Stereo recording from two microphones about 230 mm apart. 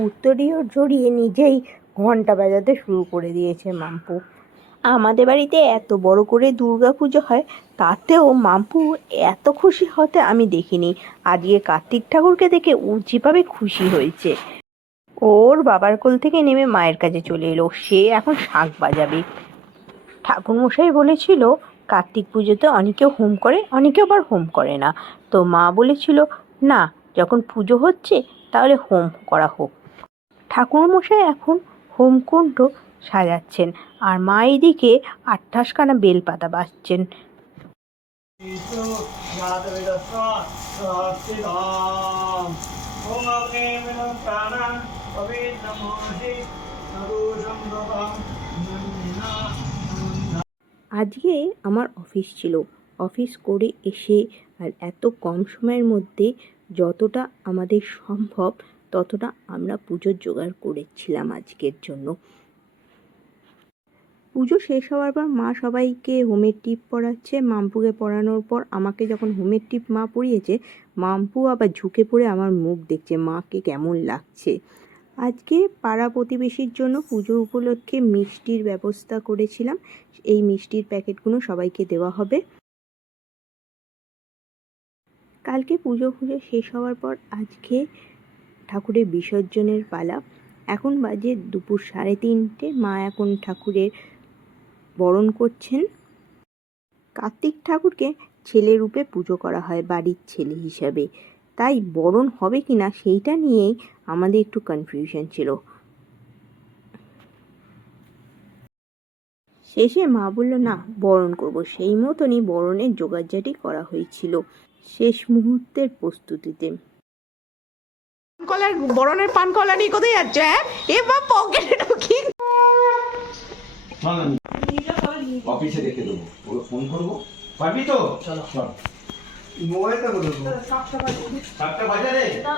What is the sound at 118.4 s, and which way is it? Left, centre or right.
Speech, centre.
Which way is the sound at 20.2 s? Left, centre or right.
Centre.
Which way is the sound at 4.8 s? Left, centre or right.
Right.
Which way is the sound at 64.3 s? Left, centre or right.
Centre.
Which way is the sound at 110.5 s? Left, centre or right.
Centre.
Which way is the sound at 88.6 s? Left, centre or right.
Centre.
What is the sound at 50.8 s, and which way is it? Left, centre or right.
Speech, centre.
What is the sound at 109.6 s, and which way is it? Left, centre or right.
A woman's voice, centre.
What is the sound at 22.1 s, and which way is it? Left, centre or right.
Speech, centre.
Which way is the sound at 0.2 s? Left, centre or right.
Centre.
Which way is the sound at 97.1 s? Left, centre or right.
Centre.